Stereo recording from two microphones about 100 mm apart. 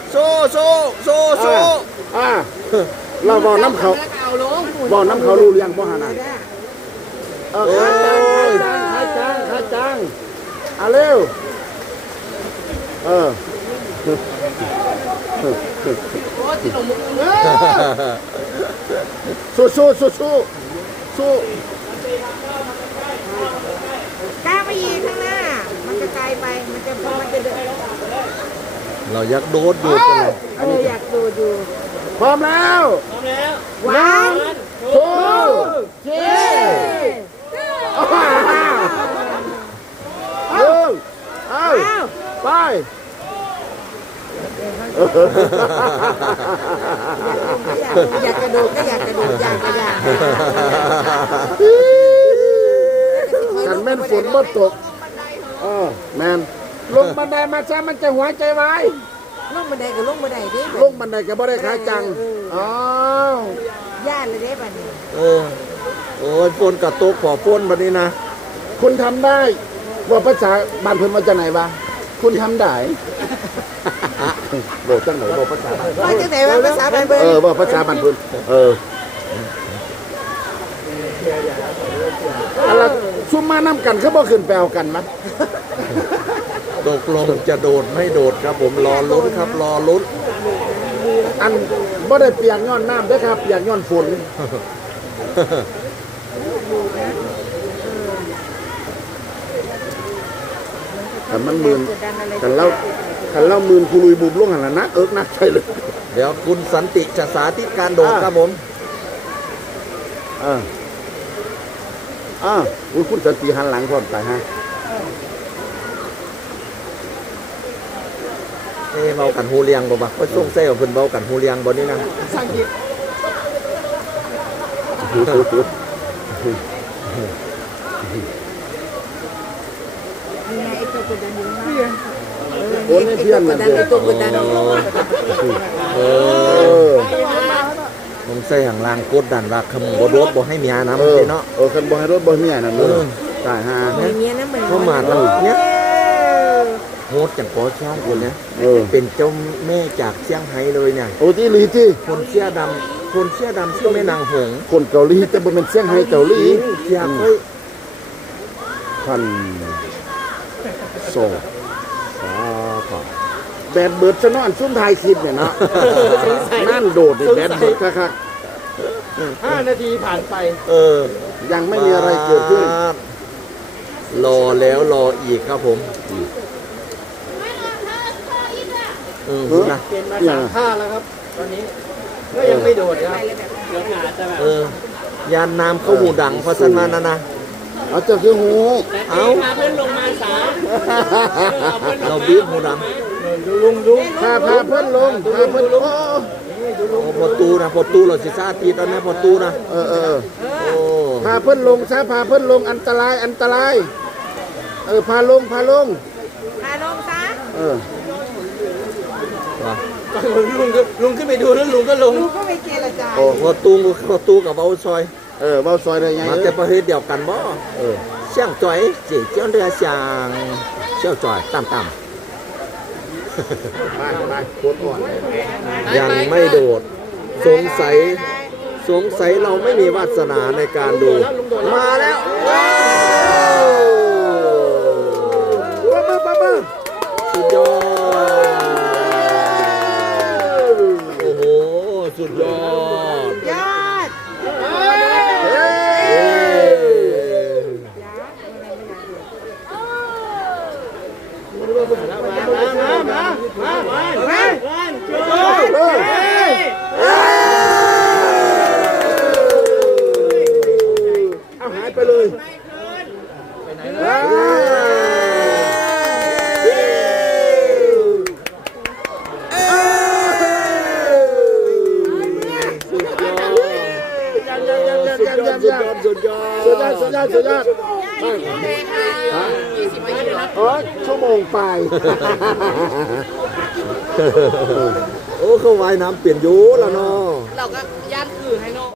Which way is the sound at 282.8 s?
25° right (ahead or behind).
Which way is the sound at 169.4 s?
Centre (ahead or behind).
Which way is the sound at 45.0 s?
30° right (ahead or behind).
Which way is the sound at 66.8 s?
40° right (ahead or behind).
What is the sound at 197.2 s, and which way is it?
Speech, 45° right (ahead or behind).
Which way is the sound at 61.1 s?
30° right (ahead or behind).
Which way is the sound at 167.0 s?
15° right (ahead or behind).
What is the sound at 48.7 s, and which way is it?
Speech, 25° left (ahead or behind).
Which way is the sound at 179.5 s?
30° right (ahead or behind).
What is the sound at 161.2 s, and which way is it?
Speech, 30° right (ahead or behind).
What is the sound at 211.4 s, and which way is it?
Speech, centre (ahead or behind).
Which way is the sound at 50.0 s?
35° right (ahead or behind).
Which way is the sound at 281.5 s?
35° right (ahead or behind).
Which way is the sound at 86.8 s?
50° right (ahead or behind).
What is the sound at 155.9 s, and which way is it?
Speech, 25° right (ahead or behind).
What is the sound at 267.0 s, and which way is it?
Crowd, 5° left (ahead or behind).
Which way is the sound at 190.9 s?
40° right (ahead or behind).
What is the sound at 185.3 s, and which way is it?
Speech, 40° right (ahead or behind).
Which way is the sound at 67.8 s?
25° right (ahead or behind).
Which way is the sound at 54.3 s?
35° right (ahead or behind).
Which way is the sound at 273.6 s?
25° right (ahead or behind).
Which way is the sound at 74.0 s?
45° right (ahead or behind).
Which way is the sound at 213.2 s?
40° right (ahead or behind).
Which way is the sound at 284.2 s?
25° right (ahead or behind).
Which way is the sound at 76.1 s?
30° left (ahead or behind).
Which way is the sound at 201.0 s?
35° right (ahead or behind).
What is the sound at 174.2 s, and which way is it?
Speech, 45° right (ahead or behind).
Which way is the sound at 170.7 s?
40° right (ahead or behind).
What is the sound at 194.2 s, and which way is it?
Speech, 40° right (ahead or behind).